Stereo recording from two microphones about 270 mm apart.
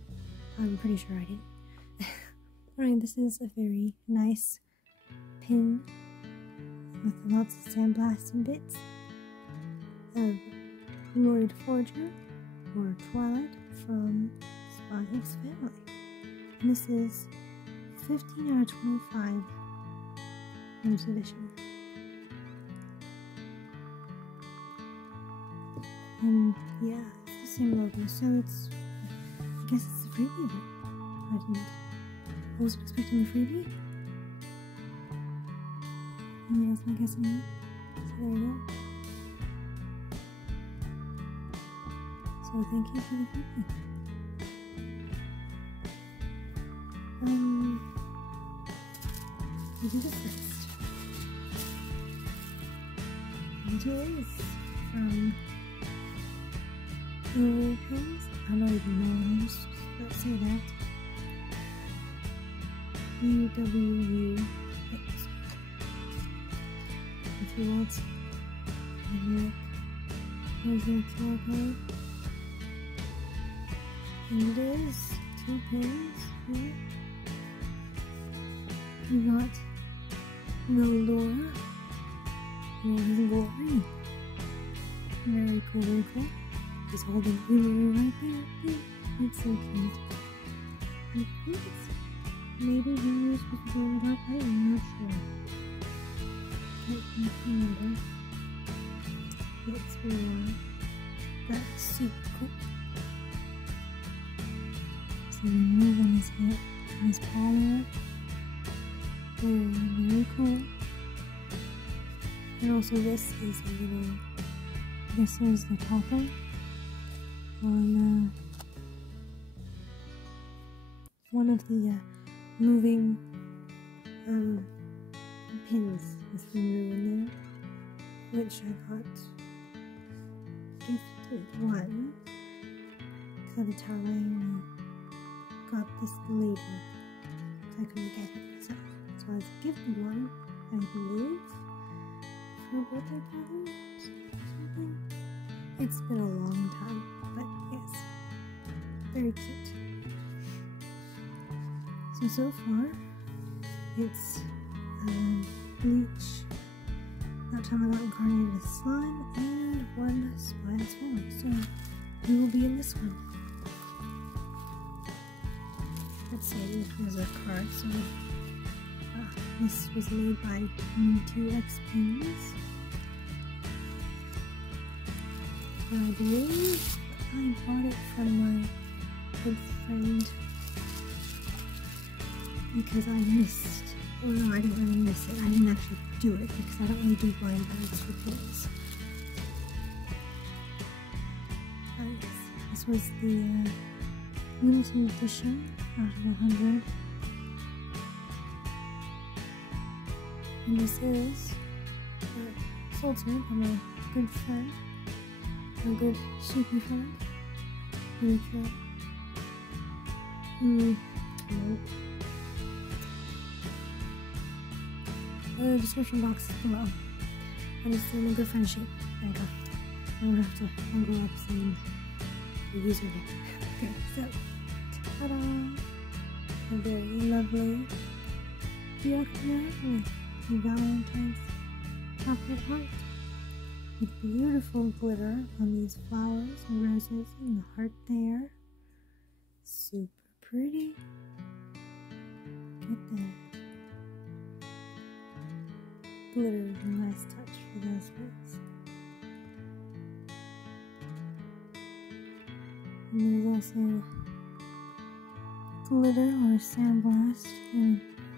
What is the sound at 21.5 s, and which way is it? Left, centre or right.
Music, centre.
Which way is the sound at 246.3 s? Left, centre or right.
Left.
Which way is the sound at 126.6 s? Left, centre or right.
Centre.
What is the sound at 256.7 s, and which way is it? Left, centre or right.
Speech, left.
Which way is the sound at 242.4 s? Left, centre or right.
Centre.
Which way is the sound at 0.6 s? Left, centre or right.
Left.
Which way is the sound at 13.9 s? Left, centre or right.
Left.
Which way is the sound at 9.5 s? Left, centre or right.
Centre.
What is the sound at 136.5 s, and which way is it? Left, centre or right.
Music, centre.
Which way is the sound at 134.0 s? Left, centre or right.
Centre.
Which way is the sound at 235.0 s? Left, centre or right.
Left.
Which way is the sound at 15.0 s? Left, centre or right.
Centre.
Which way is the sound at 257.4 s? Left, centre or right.
Centre.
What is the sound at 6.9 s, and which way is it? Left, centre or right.
Speech, centre.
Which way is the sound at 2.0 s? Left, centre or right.
Left.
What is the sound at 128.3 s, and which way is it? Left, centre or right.
Music, centre.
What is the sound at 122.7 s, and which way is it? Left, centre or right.
Speech, left.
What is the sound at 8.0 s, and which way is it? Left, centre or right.
Speech, left.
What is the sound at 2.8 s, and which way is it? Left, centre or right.
Speech, left.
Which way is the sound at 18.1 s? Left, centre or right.
Left.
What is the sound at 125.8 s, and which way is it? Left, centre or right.
Speech, centre.